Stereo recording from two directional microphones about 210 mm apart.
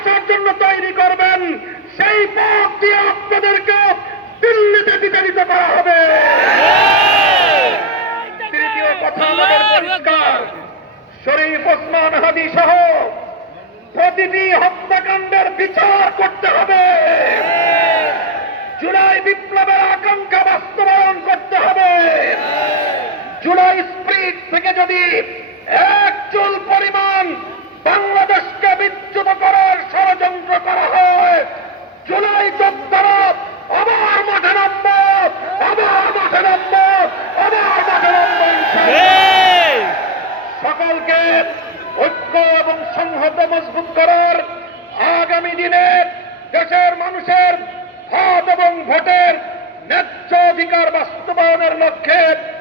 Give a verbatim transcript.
জন্য তৈরি করবেন, সেই পথ দিয়ে আপনাদেরকে দিল্লিতে বিতাড়িত করা হবে। তৃতীয় কথা আমাদের পরিষ্কার, শরীফ ওসমান হাদি সহ প্রতিটি হত্যাকাণ্ডের বিচার করতে হবে। জুলাই বিপ্লবের আকাঙ্ক্ষা বাস্তবায়ন করতে হবে। জুলাই স্প্রিট থেকে যদি এক চুল পরিমাণ বাংলাদেশকে বিচ্যুত করার ষড়যন্ত্র করা হয়, জুলাই যোদ্ধারা আবার মাঠে নামব, আবার মাঠে নামব, আবার মাঠে নামব। সকলকে ঐক্য এবং সংহত মজবুত করার, আগামী দিনে দেশের মানুষের ভোট এবং ভোটের ন্যায্য অধিকার বাস্তবায়নের লক্ষ্যে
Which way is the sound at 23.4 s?
40° left (ahead or behind).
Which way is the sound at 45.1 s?
45° left (ahead or behind).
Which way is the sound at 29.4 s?
40° left (ahead or behind).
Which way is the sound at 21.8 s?
35° left (ahead or behind).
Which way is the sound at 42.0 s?
40° left (ahead or behind).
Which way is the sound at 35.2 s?
40° left (ahead or behind).